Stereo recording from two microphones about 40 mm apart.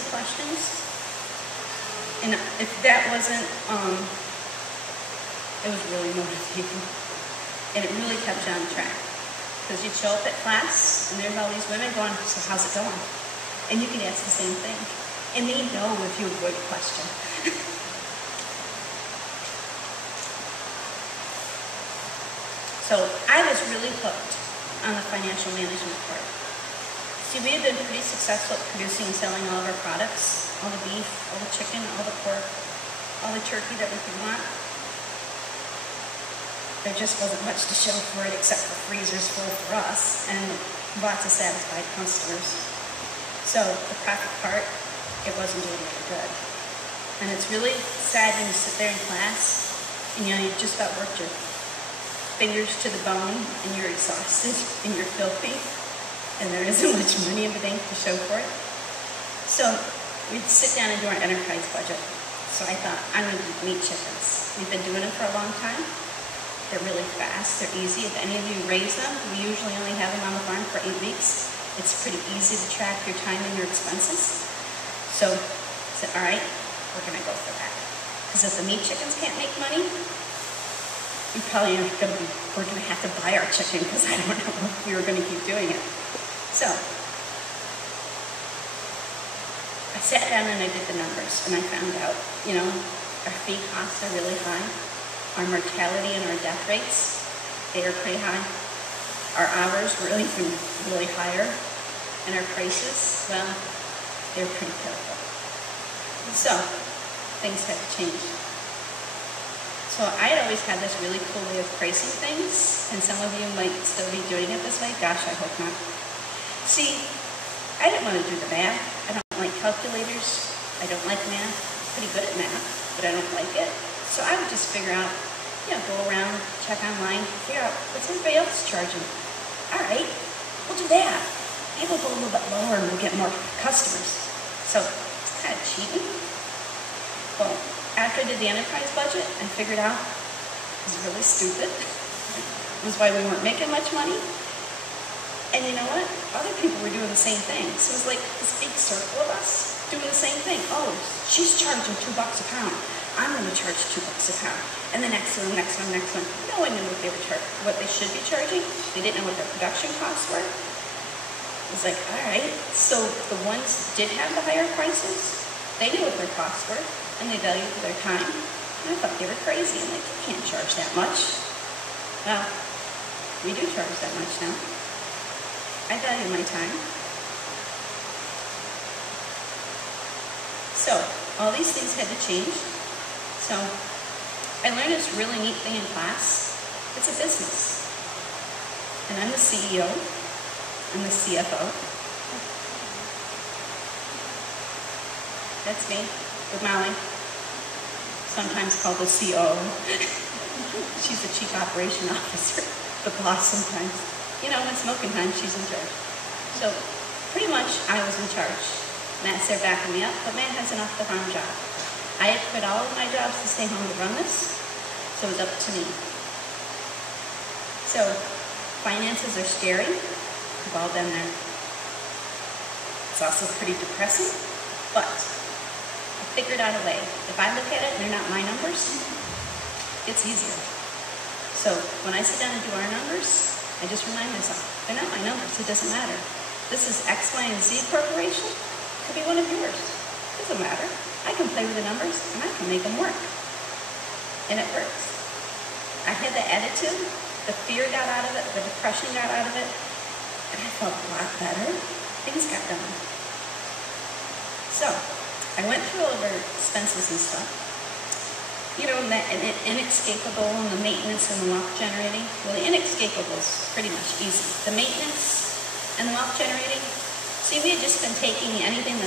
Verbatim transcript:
questions. And if that wasn't, um, it was really motivating. And it really kept you on track. Because you'd show up at class, and there's all these women going, so how's it going? And you can ask the same thing. And they know if you avoid a question. So I was really hooked on the financial management part. See, we have been pretty successful at producing and selling all of our products, all the beef, all the chicken, all the pork, all the turkey that we could want. There just wasn't much to show for it except for freezers full for us and lots of satisfied customers. So the profit part, it wasn't doing really good. And it's really sad when you sit there in class and you know, you just about worked your fingers to the bone and you're exhausted and you're filthy. And there isn't much money in the bank to show for it. So we'd sit down and do our enterprise budget. So I thought, I'm going to do meat chickens. We've been doing them for a long time. They're really fast, they're easy. If any of you raise them, we usually only have them on the farm for eight weeks. It's pretty easy to track your time and your expenses. So I said, all right, we're going to go for that. Because if the meat chickens can't make money, we probably are going to be, we're going to have to buy our chicken because I don't know if we were going to keep doing it. So, I sat down and I did the numbers, and I found out, you know, our feed costs are really high. Our mortality and our death rates, they are pretty high. Our hours were even really higher. And our prices, well, they're pretty pitiful. So, things had to change. So I had always had this really cool way of pricing things, and some of you might still be doing it this way. Gosh, I hope not. See, I didn't want to do the math. I don't like calculators. I don't like math. I'm pretty good at math, but I don't like it. So I would just figure out, you know, go around, check online, figure out what's everybody else charging. All right, we'll do that. Maybe we'll go a little bit lower and we'll get more customers. So it's kind of cheating. Well, after I did the enterprise budget, I figured out it was really stupid. It was why we weren't making much money. And you know what? Other people were doing the same thing. So it was like this big circle of us doing the same thing. Oh, she's charging two bucks a pound. I'm going to charge two bucks a pound. And the next one, next one, next one. No one knew what they were charging, what they should be charging. They didn't know what their production costs were. It was like, all right. So the ones that did have the higher prices, they knew what their costs were, and they valued their time. And I thought they were crazy. I'm like, you can't charge that much. Well, we do charge that much now. I value my time. So, all these things had to change. So, I learned this really neat thing in class. It's a business. And I'm the C E O. I'm the C F O. That's me, with Molly. Sometimes called the C O O. She's the Chief Operation Officer, the boss sometimes. You know, when smoking time, she's in charge. So, pretty much, I was in charge. Matt's there backing me up, but Matt has an off-the-farm job. I had quit all of my jobs to stay home to run this, so it was up to me. So, finances are scary. We've all been there. It's also pretty depressing, but I figured out a way. If I look at it and they're not my numbers, it's easier. So, when I sit down and do our numbers, I just remind myself, they're not my numbers, it doesn't matter. This is X, Y, and Z Corporation. Could be one of yours. It doesn't matter. I can play with the numbers, and I can make them work. And it works. I had the attitude, the fear got out of it, the depression got out of it, and I felt a lot better. Things got done. So, I went through all of our expenses and stuff. You know, that inescapable and the maintenance and the wealth generating. Well, the inescapable is pretty much easy. The maintenance and the wealth generating, see, we had just been taking anything that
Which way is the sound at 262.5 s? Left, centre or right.
Left.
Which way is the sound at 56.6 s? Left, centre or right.
Left.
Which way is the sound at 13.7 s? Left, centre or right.
Left.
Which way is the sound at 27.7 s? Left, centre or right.
Left.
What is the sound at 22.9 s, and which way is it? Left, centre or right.
A woman's voice, centre.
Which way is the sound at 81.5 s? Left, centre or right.
Left.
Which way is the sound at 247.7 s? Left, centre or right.
Centre.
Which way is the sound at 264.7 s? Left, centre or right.
Left.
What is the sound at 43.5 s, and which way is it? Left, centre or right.
Speech, left.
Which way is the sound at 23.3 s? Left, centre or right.
Left.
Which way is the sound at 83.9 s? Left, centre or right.
Left.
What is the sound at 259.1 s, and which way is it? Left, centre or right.
Speech, left.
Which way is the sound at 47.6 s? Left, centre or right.
Left.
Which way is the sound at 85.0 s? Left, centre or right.
Centre.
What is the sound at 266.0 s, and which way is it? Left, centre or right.
Speech, left.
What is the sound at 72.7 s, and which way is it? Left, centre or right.
Speech, centre.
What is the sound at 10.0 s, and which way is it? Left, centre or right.
Hair dryer, centre.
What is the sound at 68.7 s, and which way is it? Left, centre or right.
Speech, left.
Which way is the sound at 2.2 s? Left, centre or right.
Left.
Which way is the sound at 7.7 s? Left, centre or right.
Left.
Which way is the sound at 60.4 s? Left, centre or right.
Left.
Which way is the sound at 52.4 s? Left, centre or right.
Left.